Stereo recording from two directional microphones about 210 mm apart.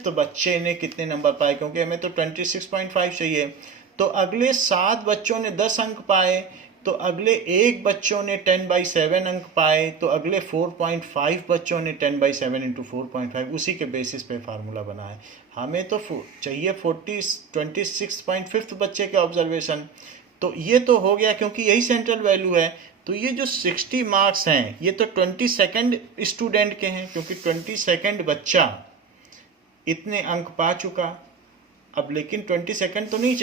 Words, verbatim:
तो बच्चे ने कितने नंबर पाए, क्योंकि हमें तो छब्बीस पॉइंट पाँच चाहिए। तो अगले सात बच्चों ने दस अंक पाए, तो अगले एक बच्चों ने टेन बाई सेवन अंक पाए, तो अगले फोर पॉइंट फाइव बच्चों ने ten by seven into four point five, उसी के बेसिस पे फार्मूला बना है। हमें तो चाहिए forty twenty six point fifth बच्चे के ऑब्जर्वेशन, तो ये तो हो गया क्योंकि यही सेंट्रल वैल्यू है। तो ये जो साठ मार्क्स हैं ये तो ट्वेंटी सेकेंड स्टूडेंट के हैं, क्योंकि ट्वेंटी सेकेंड बच्चा इतने अंक पा चुका। अब लेकिन ट्वेंटी सेकेंड तो नहीं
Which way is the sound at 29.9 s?
40° right (ahead or behind).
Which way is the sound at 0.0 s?
35° right (ahead or behind).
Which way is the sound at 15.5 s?
35° right (ahead or behind).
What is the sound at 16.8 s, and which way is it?
Speech, 35° right (ahead or behind).